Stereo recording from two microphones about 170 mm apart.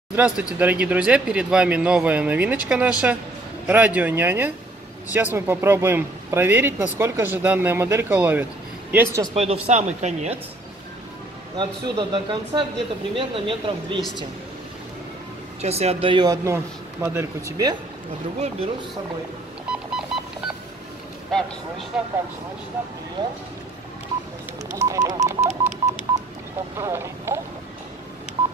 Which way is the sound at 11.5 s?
25° right (ahead or behind).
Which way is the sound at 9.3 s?
35° right (ahead or behind).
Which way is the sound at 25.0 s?
20° right (ahead or behind).